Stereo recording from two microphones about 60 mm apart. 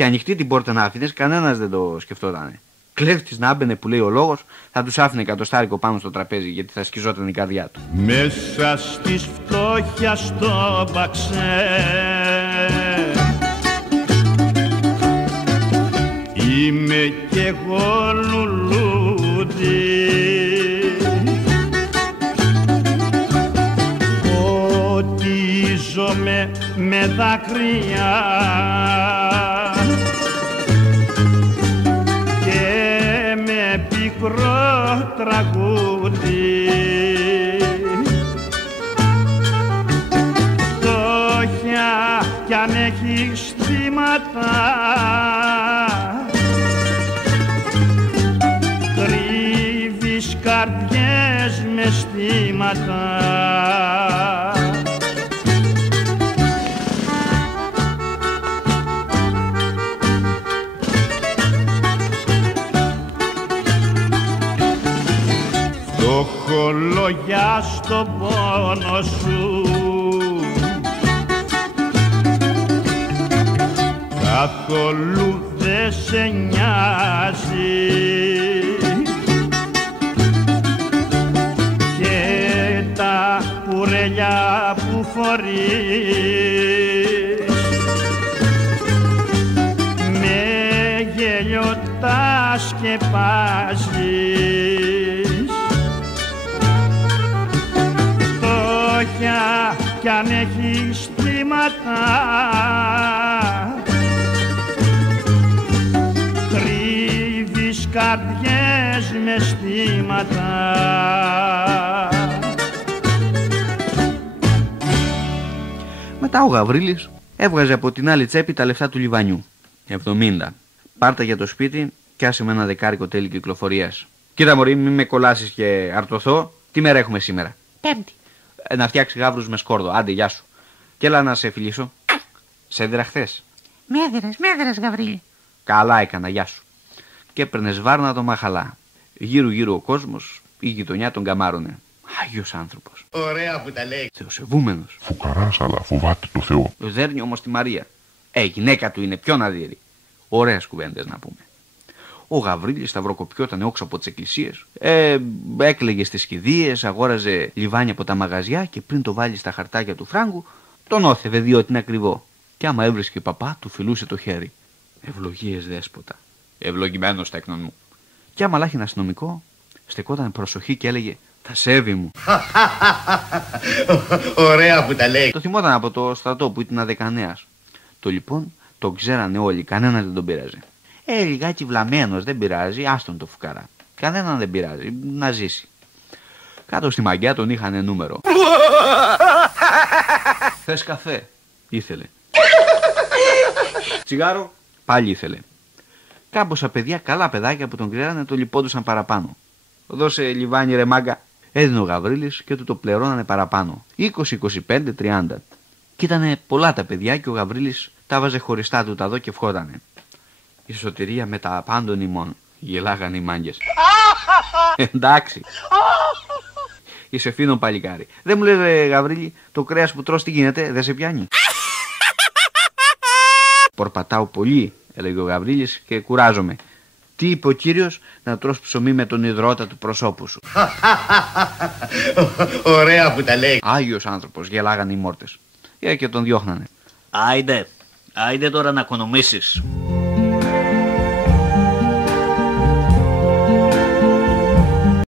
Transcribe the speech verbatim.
Και ανοιχτή την πόρτα να άφηνες, κανένας δεν το σκεφτότανε. Κλέφτης να έμπαινε που λέει ο λόγος, θα τους άφηνε εκατοστάρικο πάνω στο τραπέζι γιατί θα σκιζόταν η καρδιά του. Μέσα στις φτώχεια στο μπαξέ είμαι κι εγώ λουλούδι, ποτίζομαι με δάκρυα και με πικρό τραγούδι. Φτώχεια κι αν έχεις θύματα, κρύβεις καρδιές με στήματα. Φτωχολογιά στον πόνο σου, καθόλου δε σε νοιάζει και τα κουρέλια που φορείς με γέλιο τα σκεπάζεις. Φτώχεια κι αν έχεις θύματα, κρύβεις καρδιές με στήματα. Μετά ο Γαβρίλης έβγαζε από την άλλη τσέπη τα λεφτά του λιβανιού. εβδομήντα. Πάρτα για το σπίτι και άσε με ένα δεκάρικο τέλη κυκλοφορίας. Κοίτα μωρή, μην με κολλάσεις και αρτωθώ. Τι μέρα έχουμε σήμερα? Πέμπτη. Ε, να φτιάξει γάβρους με σκόρδο. Άντε, γεια σου. Και έλα να σε φιλήσω. Σε έδερα χθες? Με έδερες, με έδερες Γαβρίλη. Καλά έκανα, γεια σου. Και έπαιρνες βάρνα το μαχαλά. Γύρω γύρω ο κόσμος, η γειτονιά τον καμάρωνε. Άγιος άνθρωπος. Ωραία που τα λέει. Θεοσεβούμενος. Φουκαράς, αλλά φοβάται το Θεό. Δέρνει όμως τη Μαρία. Ε, η γυναίκα του είναι πιο ναδύρη. Ωραίες κουβέντες να πούμε. Ο Γαβρίλης σταυροκοπιόταν όξω από τις εκκλησίες, ε, έκλαιγε στις κηδείες, αγόραζε λιβάνια από τα μαγαζιά και πριν το βάλει στα χαρτάκια του φράγκου, τον όθευε διότι είναι ακριβό. Και άμα έβρισκε παπά, του φιλούσε το χέρι. Ευλογίες δέσποτα. Ευλογημένος τέκνον μου. Και άμα λάχει ένα αστυνομικό, στεκόταν προσοχή και έλεγε «Τα σέβη μου». Ωραία που τα λέει. Το θυμόταν από το στρατό που ήταν δεκανέας. Το λοιπόν το ξέρανε όλοι, κανένας δεν τον πειράζει. Ε, λιγάκι βλαμμένος, δεν πειράζει, άστον το φουκαρά. Κανέναν δεν πειράζει, να ζήσει. Κάτω στη μαγκιά τον είχανε νούμερο. Θες καφέ? Ήθελε. Τσιγάρο? Πάλι ήθελε. Κάμποσα παιδιά, καλά παιδάκια που τον ξέρανε, το λιπόντουσαν παραπάνω. Δώσε λιβάνι ρε μάγκα. Έδινε ο Γαβρίλης και του το πληρώνανε παραπάνω. είκοσι, είκοσι πέντε, τριάντα. Κι ήτανε πολλά τα παιδιά και ο Γαβρίλης τα βάζε χωριστά του τα δω και ευχότανε. Η σωτηρία με τα πάντων ημών. Γελάγανε οι μάγκες. Εντάξει. Είσαι φίνο παλικάρι. Δεν μου λες ρε Γαβρίλη, το κρέας που τρως τι γίνεται, δεν σε πιάνει? Πορπατάω πολύ, έλεγε ο Γαβρίλης, και κουράζομαι. Τι είπε ο κύριος? Να τρως ψωμί με τον υδρότα του προσώπου σου. Ωραία που τα λέει. Άγιος άνθρωπος, γελάγανε οι μόρτες. Ε, και τον διώχνανε. Άιντε, άιντε τώρα να οικονομήσεις.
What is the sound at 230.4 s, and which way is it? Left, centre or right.
Snicker, centre.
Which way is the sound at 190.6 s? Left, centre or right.
Right.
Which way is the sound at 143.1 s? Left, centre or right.
Centre.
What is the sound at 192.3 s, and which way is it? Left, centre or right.
Snicker, centre.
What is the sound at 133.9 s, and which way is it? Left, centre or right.
Speech, right.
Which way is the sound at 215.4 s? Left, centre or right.
Centre.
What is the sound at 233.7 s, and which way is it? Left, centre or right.
Speech, right.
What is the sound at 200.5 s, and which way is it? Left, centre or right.
Speech, right.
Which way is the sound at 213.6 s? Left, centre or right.
Centre.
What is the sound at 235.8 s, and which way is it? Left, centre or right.
Speech, right.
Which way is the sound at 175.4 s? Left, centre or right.
Right.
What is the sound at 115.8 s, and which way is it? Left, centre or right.
Speech, right.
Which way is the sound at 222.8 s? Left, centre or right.
Centre.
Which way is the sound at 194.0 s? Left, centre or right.
Right.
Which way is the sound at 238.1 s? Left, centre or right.
Right.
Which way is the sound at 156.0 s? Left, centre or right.
Right.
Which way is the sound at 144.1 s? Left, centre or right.
Right.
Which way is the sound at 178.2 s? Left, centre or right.
Right.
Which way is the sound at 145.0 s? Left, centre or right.
Right.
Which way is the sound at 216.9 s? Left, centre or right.
Right.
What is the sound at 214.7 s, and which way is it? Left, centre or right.
Speech, right.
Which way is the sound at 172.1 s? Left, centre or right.
Centre.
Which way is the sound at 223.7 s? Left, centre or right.
Right.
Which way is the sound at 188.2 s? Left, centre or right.
Centre.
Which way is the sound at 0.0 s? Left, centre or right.
Right.